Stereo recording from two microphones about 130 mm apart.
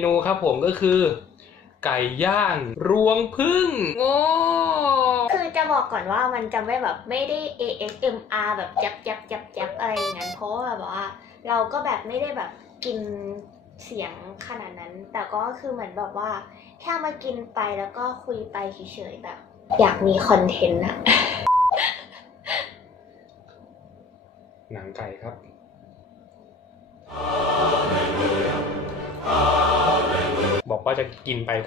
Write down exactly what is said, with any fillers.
เมนูครับผมก็คือไก่ย่างรวงผึ้งโอ้คือจะบอกก่อนว่ามันจะไม่แบบไม่ได้ เอ เอส เอ็ม อาร์ แบบจับจับจับจับอะไรอย่างนั้นเพราะว่าแบบว่าเราก็แบบไม่ได้แบบกินเสียงขนาดนั้นแต่ก็คือเหมือนแบบว่าแค่มากินไปแล้วก็คุยไปเฉยๆแบบอยากมีคอนเทนต์อะหนังไก่ครับบอกว่าจะกินไป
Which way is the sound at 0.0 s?
15° left (ahead or behind).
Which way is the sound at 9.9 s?
Centre (ahead or behind).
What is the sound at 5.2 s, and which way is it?
A woman's voice, 15° right (ahead or behind).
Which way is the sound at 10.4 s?
20° right (ahead or behind).